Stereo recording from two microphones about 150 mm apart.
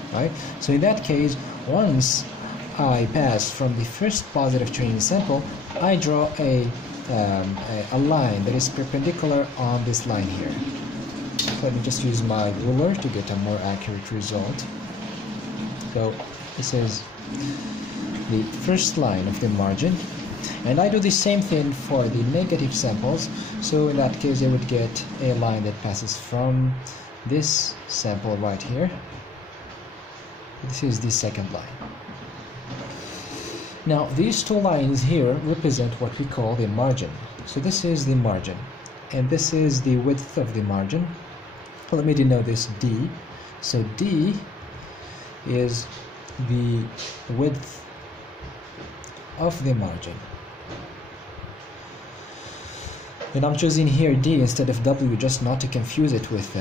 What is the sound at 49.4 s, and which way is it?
Speech, 55° left (ahead or behind).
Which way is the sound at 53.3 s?
50° left (ahead or behind).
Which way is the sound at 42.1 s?
60° left (ahead or behind).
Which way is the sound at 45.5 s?
60° left (ahead or behind).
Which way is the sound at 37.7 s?
50° left (ahead or behind).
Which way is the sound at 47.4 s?
55° left (ahead or behind).